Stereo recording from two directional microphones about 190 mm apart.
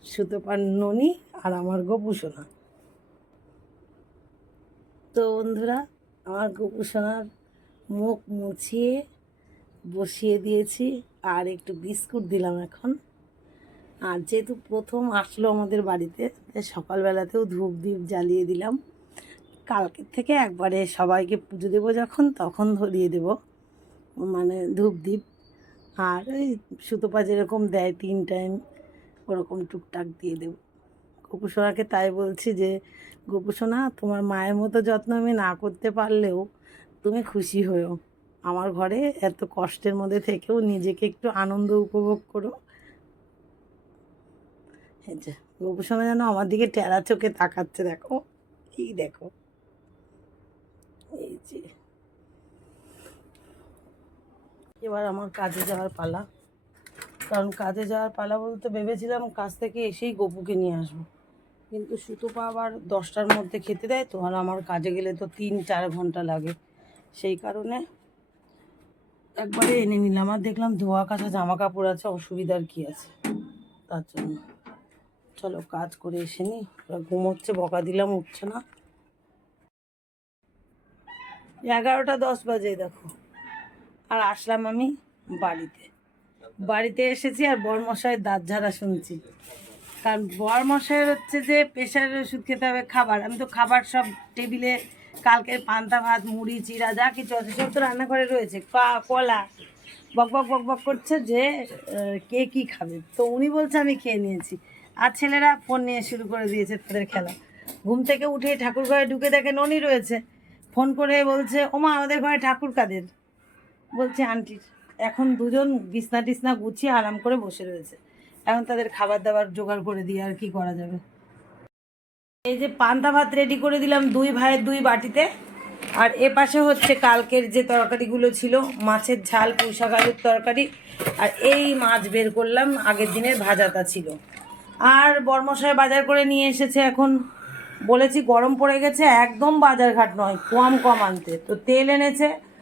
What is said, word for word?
সুতোপার ননি আর আমার গোপুসোনা। তো বন্ধুরা, আমার গোপুসোনার মুখ মুছিয়ে বসিয়ে দিয়েছি আর একটু বিস্কুট দিলাম এখন। আর যেহেতু প্রথম আসলো আমাদের বাড়িতে, সকালবেলাতেও ধূপ দ্বীপ জ্বালিয়ে দিলাম। কালকের থেকে একবারে সবাইকে পুজো দেবো যখন, তখন ধরিয়ে দেব মানে ধূপ দ্বীপ। আর ওই সুতোপা যেরকম দেয় তিন টাইম, ওরকম টুকটাক দিয়ে দেব। গোপুসোনাকে তাই বলছি যে গোপুসোনা, তোমার মায়ের মতো যত্ন আমি না করতে পারলেও তুমি খুশি হয়েও, আমার ঘরে এত কষ্টের মধ্যে থেকেও নিজেকে একটু আনন্দ উপভোগ করো। এই যে গোপুসোনা যেন আমার দিকে টেরা চোখে তাকাচ্ছে, দেখো কি দেখো, এই যে। এবার আমার কাজে যাওয়ার পালা। কারণ কাজে যাওয়ার পালা বলতে ভেবেছিলাম কাজ থেকে এসেই গপুকে নিয়ে আসবো, কিন্তু সুতোপা আবার দশটার মধ্যে খেতে দেয় তো, আর আমার কাজে গেলে তো তিন চার ঘন্টা লাগে। সেই কারণে একবারে এনে নিলাম। আর দেখলাম ধোয়া কাচা জামা কাপড় আছে, অসুবিধার কী আছে, তার জন্য চলো কাজ করে এসে নি। ঘুমোচ্ছে, বকা দিলাম উঠছে না। এগারোটা দশ বাজে দেখো। আর আসলাম আমি বাড়িতে। বাড়িতে এসেছি আর বরমশাইয়ের দাঁত ঝাড়া শুনছি। কারণ বরমশাইয়ের হচ্ছে যে প্রেশারের ওষুধ খেতে হবে, খাবার। আমি তো খাবার সব টেবিলে কালকের পান্তা ভাত, মুড়ি, চিরা যা কিছু আছে সব তো রান্নাঘরে রয়েছে। কলা বক বক বক বক করছে যে কে কী খাবে। তো উনি বলছে আমি খেয়ে নিয়েছি। আর ছেলেরা ফোন নিয়ে শুরু করে দিয়েছে তাদের খেলা। ঘুম থেকে উঠে ঠাকুর ঘরে ঢুকে দেখে ননি রয়েছে, ফোন করে বলছে ওমা আমাদের ঘরে ঠাকুর কাদের? বলছে আন্টির। এখন দুজন বিছনা টিছনা গুছিয়ে আরাম করে বসে রয়েছে। এখন তাদের খাবার দাবার জোগাড় করে দিয়ে আর কি করা যাবে। এই যে পান্তা ভাত রেডি করে দিলাম দুই ভাইয়ের দুই বাটিতে। আর এ পাশে হচ্ছে কালকের যে তরকারিগুলো ছিল, মাছের ঝাল, পুঁই শাক আলুর তরকারি, আর এই মাছ বের করলাম, আগের দিনের ভাজাটা ছিল। আর বরমশাই বাজার করে নিয়ে এসেছে। এখন বলেছি গরম পড়ে গেছে, একদম বাজার ঘাট নয়, কম কম আনতে। তো তেল এনেছে,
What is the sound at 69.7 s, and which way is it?
Speech, 15° left (ahead or behind).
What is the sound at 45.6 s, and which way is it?
Speech, 15° right (ahead or behind).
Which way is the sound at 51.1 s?
20° right (ahead or behind).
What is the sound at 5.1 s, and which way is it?
Speech, 20° right (ahead or behind).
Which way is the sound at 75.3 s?
Centre (ahead or behind).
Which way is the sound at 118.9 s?
Centre (ahead or behind).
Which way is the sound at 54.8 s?
Centre (ahead or behind).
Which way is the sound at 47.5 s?
20° right (ahead or behind).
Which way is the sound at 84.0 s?
5° right (ahead or behind).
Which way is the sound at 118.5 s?
Centre (ahead or behind).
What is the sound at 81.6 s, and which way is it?
Speech, 10° right (ahead or behind).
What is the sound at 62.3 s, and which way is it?
Speech, 5° right (ahead or behind).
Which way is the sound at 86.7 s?
5° right (ahead or behind).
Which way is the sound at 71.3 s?
10° left (ahead or behind).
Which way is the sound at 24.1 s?
15° right (ahead or behind).